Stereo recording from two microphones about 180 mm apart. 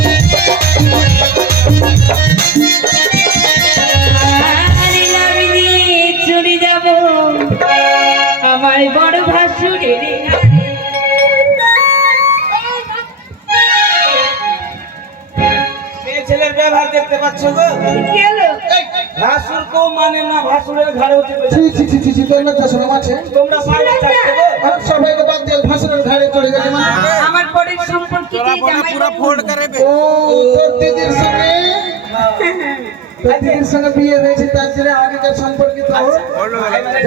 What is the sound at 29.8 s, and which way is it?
Music, 75° right (ahead or behind).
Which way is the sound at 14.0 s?
60° right (ahead or behind).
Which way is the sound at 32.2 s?
70° right (ahead or behind).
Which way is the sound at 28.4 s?
40° left (ahead or behind).